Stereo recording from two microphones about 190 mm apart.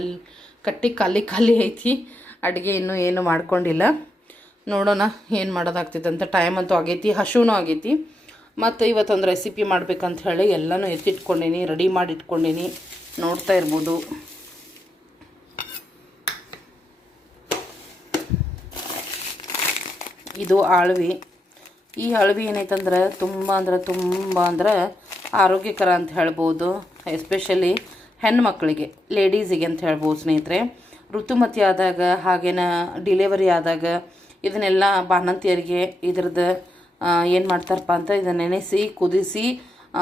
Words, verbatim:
ಕಟ್ಟಿ ಖಾಲಿ ಖಾಲಿ ಐತಿ. ಅಡುಗೆ ಇನ್ನೂ ಏನು ಮಾಡ್ಕೊಂಡಿಲ್ಲ, ನೋಡೋಣ ಏನು ಮಾಡೋದಾಗ್ತೈತೆ ಅಂತ. ಟೈಮ್ ಅಂತೂ ಆಗೈತಿ, ಹಸುನೂ ಆಗೈತಿ. ಮತ್ತು ಇವತ್ತೊಂದು ರೆಸಿಪಿ ಮಾಡ್ಬೇಕಂತ ಹೇಳಿ ಎಲ್ಲನೂ ಎತ್ತಿಟ್ಕೊಂಡೀನಿ, ರೆಡಿ ಮಾಡಿ ಇಟ್ಕೊಂಡೀನಿ. ನೋಡ್ತಾ ಇರ್ಬೋದು. ಇದು ಆಳ್ವಿ. ಈ ಆಳ್ವಿ ಏನೈತಂದ್ರೆ ತುಂಬ ಅಂದ್ರೆ ತುಂಬ ಅಂದ್ರೆ ಆರೋಗ್ಯಕರ ಅಂತ ಹೇಳ್ಬೋದು. ಎಸ್ಪೆಷಲಿ ಹೆಣ್ಮಕ್ಳಿಗೆ, ಲೇಡೀಸಿಗೆ ಅಂತ ಹೇಳ್ಬೋದು ಸ್ನೇಹಿತರೆ. ಋತುಮತಿ ಆದಾಗ, ಹಾಗೇನ ಡಿಲಿವರಿ ಆದಾಗ ಇದನ್ನೆಲ್ಲ ಬಾಣಂತಿಯರಿಗೆ ಇದ್ರದ್ದು ಏನು ಮಾಡ್ತಾರಪ್ಪ ಅಂತ ಇದನ್ನು ನೆನೆಸಿ ಕುದಿಸಿ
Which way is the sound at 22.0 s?
10° left (ahead or behind).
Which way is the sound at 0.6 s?
5° left (ahead or behind).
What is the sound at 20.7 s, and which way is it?
Speech, centre (ahead or behind).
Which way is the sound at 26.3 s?
10° right (ahead or behind).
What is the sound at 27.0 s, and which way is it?
Speech, 5° left (ahead or behind).